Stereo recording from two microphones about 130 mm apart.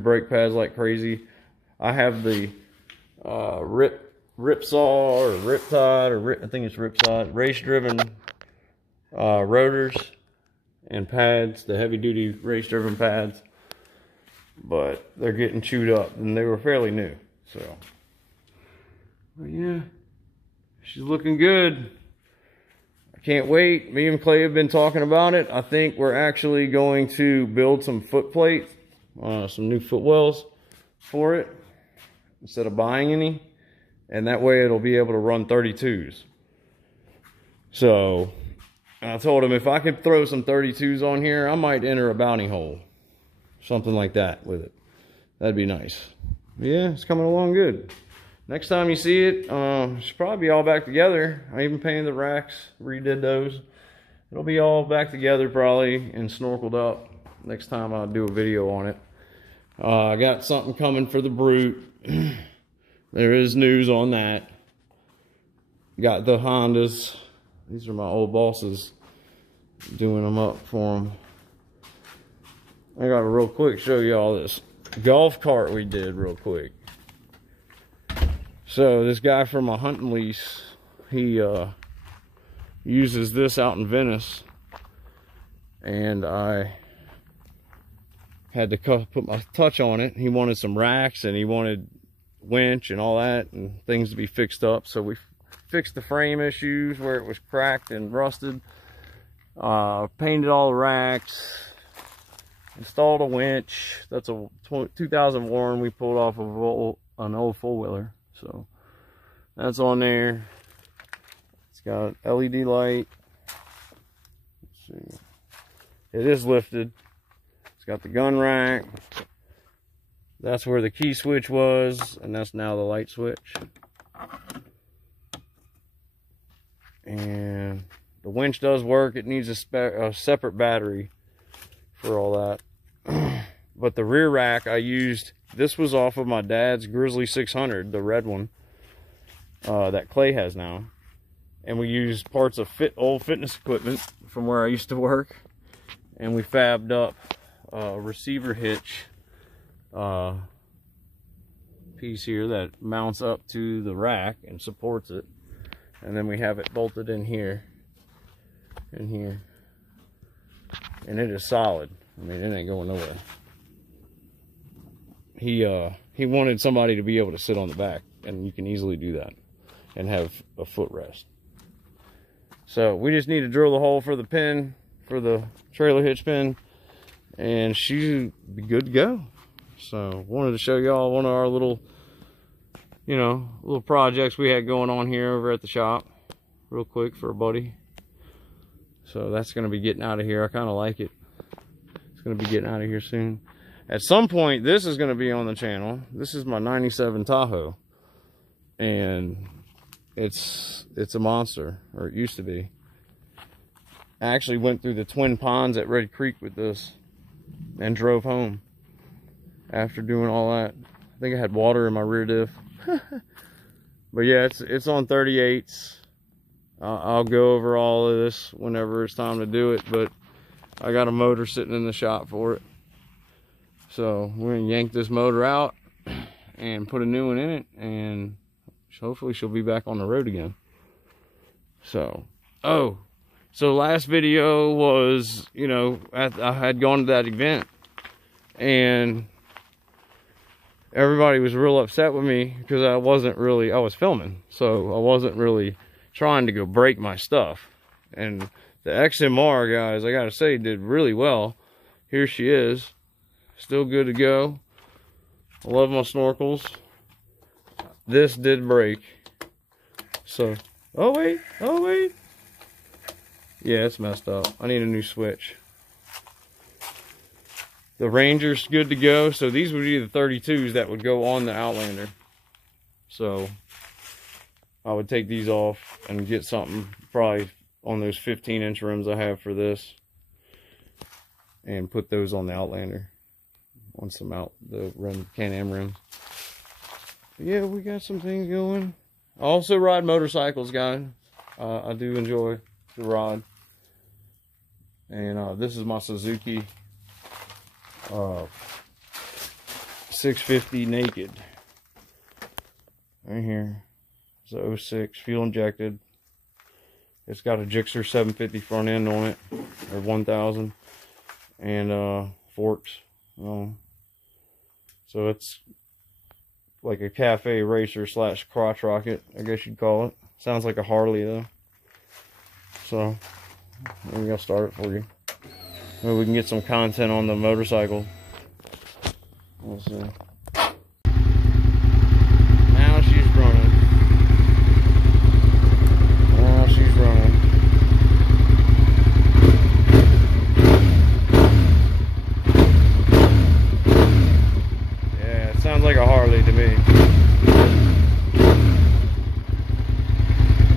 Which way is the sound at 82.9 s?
55° right (ahead or behind).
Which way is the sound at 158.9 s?
25° right (ahead or behind).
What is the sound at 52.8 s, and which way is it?
Speech, centre (ahead or behind).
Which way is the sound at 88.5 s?
65° right (ahead or behind).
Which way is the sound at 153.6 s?
45° right (ahead or behind).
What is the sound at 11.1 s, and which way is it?
Speech, 20° right (ahead or behind).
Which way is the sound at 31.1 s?
Centre (ahead or behind).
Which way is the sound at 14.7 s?
10° right (ahead or behind).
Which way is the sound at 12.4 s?
30° right (ahead or behind).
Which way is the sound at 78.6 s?
45° right (ahead or behind).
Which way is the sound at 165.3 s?
70° right (ahead or behind).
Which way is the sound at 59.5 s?
50° right (ahead or behind).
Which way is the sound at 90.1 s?
70° right (ahead or behind).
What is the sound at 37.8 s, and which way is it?
Speech, 45° right (ahead or behind).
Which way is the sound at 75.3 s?
40° right (ahead or behind).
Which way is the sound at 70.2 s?
40° right (ahead or behind).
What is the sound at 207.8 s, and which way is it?
Speech, 20° right (ahead or behind).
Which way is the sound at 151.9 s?
Centre (ahead or behind).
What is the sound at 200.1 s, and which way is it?
Speech, 55° right (ahead or behind).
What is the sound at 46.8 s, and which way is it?
Speech, 35° right (ahead or behind).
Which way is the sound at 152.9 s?
20° right (ahead or behind).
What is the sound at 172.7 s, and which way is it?
Speech, 30° right (ahead or behind).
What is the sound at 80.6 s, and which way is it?
Speech, 35° right (ahead or behind).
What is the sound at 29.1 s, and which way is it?
Speech, 40° right (ahead or behind).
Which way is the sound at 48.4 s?
10° right (ahead or behind).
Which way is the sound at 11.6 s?
50° right (ahead or behind).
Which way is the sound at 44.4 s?
30° right (ahead or behind).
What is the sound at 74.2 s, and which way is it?
Speech, 65° right (ahead or behind).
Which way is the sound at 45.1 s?
45° right (ahead or behind).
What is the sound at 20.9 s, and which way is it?
Speech, 5° right (ahead or behind).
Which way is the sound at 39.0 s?
15° right (ahead or behind).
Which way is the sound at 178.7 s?
5° right (ahead or behind).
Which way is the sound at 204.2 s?
35° right (ahead or behind).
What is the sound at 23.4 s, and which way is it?
A man's voice, 15° right (ahead or behind).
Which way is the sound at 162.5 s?
40° right (ahead or behind).